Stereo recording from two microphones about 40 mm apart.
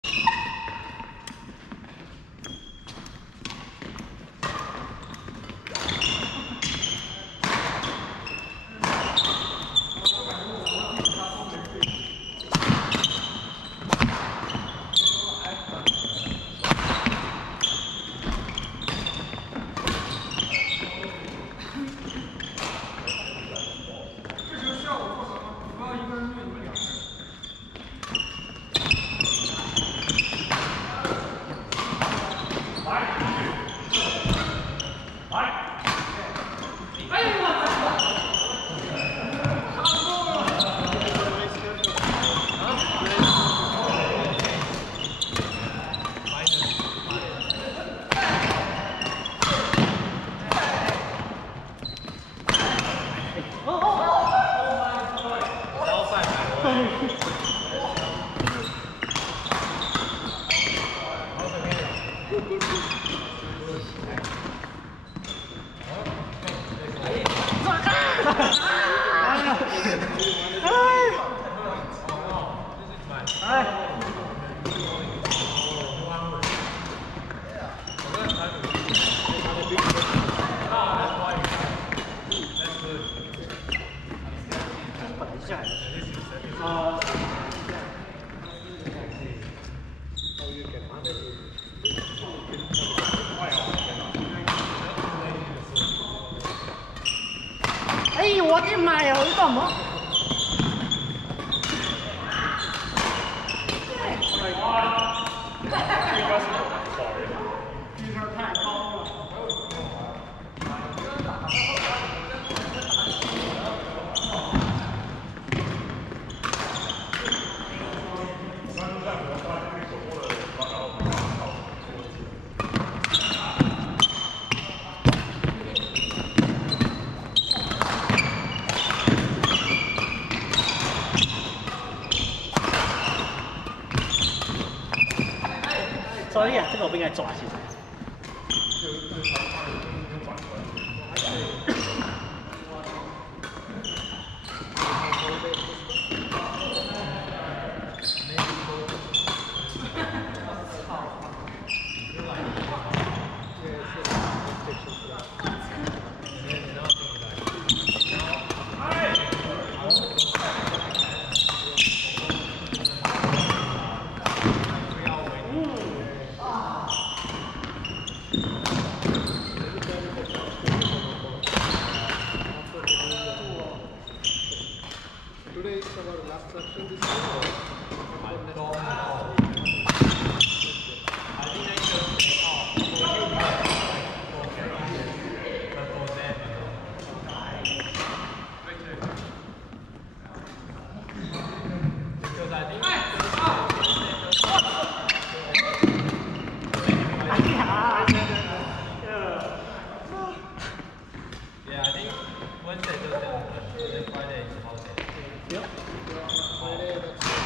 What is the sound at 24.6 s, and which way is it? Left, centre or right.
Basketball bounce, right.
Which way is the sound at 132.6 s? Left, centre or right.
Right.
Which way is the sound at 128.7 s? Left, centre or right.
Right.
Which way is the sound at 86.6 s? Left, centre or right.
Right.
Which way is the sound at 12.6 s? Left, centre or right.
Right.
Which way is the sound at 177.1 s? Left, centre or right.
Right.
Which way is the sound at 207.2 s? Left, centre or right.
Right.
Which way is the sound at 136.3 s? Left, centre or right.
Right.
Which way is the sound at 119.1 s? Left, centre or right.
Right.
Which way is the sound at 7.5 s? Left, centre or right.
Right.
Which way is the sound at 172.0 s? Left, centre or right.
Right.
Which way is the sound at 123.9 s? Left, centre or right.
Centre.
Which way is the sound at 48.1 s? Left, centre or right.
Right.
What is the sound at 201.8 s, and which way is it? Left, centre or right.
Basketball bounce, right.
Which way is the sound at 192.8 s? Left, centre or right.
Right.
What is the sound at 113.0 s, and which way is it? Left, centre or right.
Basketball bounce, right.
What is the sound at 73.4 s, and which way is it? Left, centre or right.
Basketball bounce, right.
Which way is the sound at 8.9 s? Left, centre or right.
Right.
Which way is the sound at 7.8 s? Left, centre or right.
Right.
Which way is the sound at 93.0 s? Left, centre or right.
Right.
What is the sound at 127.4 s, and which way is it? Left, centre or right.
Basketball bounce, centre.